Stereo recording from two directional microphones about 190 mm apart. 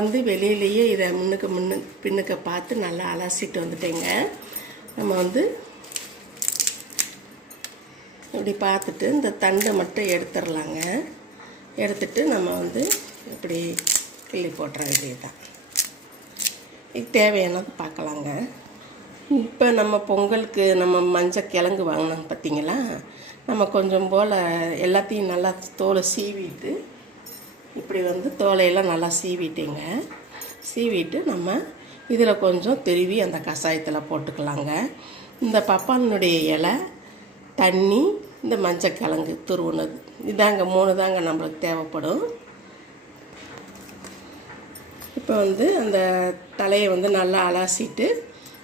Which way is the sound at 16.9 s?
35° right (ahead or behind).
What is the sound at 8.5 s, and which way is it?
Speech, 45° right (ahead or behind).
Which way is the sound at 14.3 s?
40° right (ahead or behind).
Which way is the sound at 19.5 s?
35° right (ahead or behind).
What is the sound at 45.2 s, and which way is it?
A man's voice, 40° right (ahead or behind).